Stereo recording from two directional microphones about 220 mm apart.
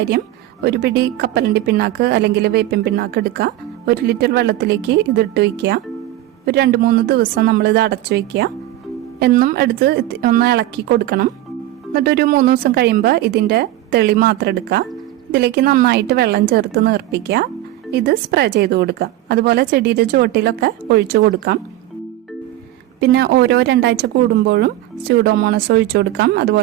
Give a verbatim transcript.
കാര്യം ഒരു പിടി കപ്പലണ്ടി പിണ്ണാക്ക് അല്ലെങ്കിൽ വേപ്പിൻ പിണ്ണാക്ക് എടുക്കുക. ഒരു ലിറ്റർ വെള്ളത്തിലേക്ക് ഇതിട്ട് വയ്ക്കുക. ഒരു രണ്ട് മൂന്ന് ദിവസം നമ്മളിത് അടച്ചു വയ്ക്കുക. എന്നും എടുത്ത് ഒന്ന് ഇളക്കി കൊടുക്കണം. എന്നിട്ടൊരു മൂന്ന് ദിവസം കഴിയുമ്പോൾ ഇതിൻ്റെ തെളി മാത്രം എടുക്കുക. ഇതിലേക്ക് നന്നായിട്ട് വെള്ളം ചേർത്ത് നേർപ്പിക്കുക. ഇത് സ്പ്രേ ചെയ്ത് കൊടുക്കുക. അതുപോലെ ചെടിയുടെ ചുവട്ടിലൊക്കെ ഒഴിച്ചു കൊടുക്കാം. പിന്നെ ഓരോ രണ്ടാഴ്ച കൂടുമ്പോഴും സ്യൂഡോമോണസ് ഒഴിച്ചു കൊടുക്കാം. അതുപോലെ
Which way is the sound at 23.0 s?
50° right (ahead or behind).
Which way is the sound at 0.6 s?
45° right (ahead or behind).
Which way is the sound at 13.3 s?
50° right (ahead or behind).